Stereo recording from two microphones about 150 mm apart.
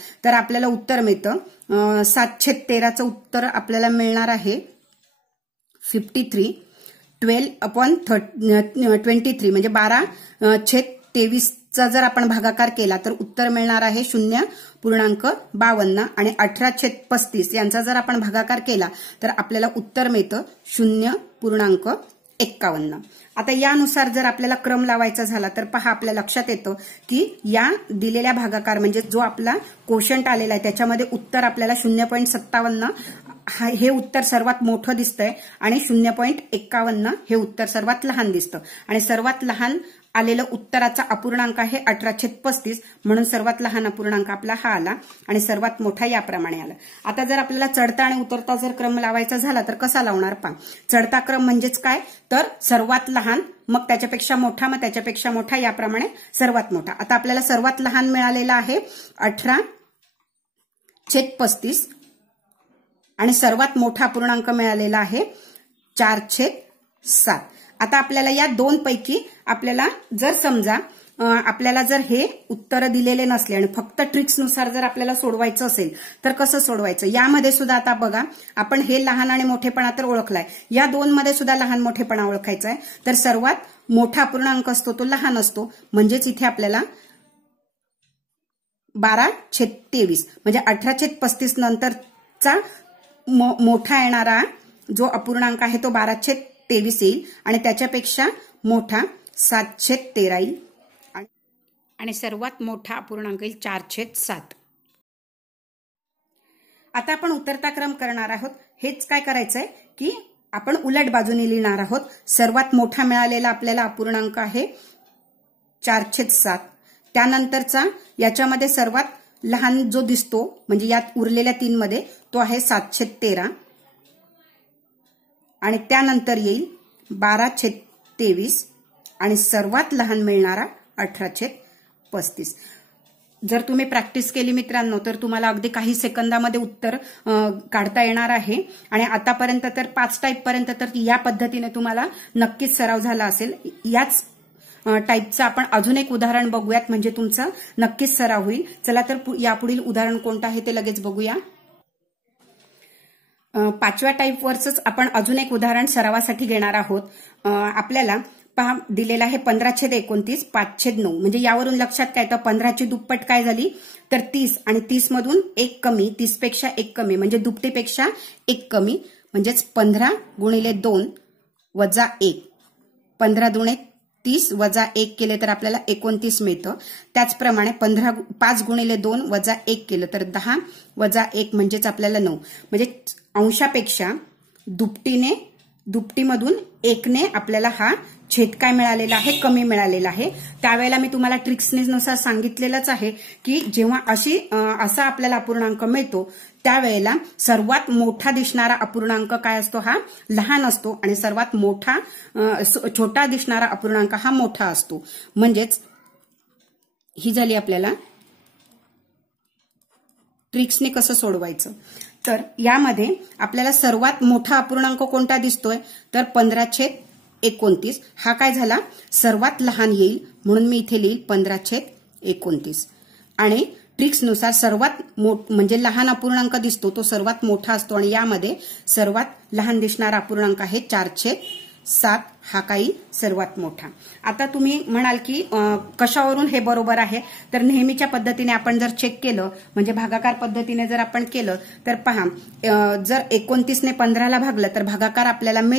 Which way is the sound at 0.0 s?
20° right (ahead or behind).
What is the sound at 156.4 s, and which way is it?
Speech, 15° right (ahead or behind).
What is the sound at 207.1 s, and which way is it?
Speech, 30° right (ahead or behind).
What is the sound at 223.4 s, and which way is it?
A woman's voice, 25° right (ahead or behind).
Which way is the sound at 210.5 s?
35° right (ahead or behind).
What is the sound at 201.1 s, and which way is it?
Speech, 10° right (ahead or behind).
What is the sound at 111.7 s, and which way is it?
A woman's voice, 20° right (ahead or behind).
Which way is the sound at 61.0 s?
20° right (ahead or behind).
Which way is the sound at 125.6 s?
20° right (ahead or behind).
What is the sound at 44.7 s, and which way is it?
A woman's voice, 15° right (ahead or behind).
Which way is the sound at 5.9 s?
25° right (ahead or behind).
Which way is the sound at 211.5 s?
20° right (ahead or behind).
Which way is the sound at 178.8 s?
25° right (ahead or behind).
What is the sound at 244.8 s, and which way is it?
A woman's voice, 25° right (ahead or behind).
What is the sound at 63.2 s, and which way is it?
Speech, 25° right (ahead or behind).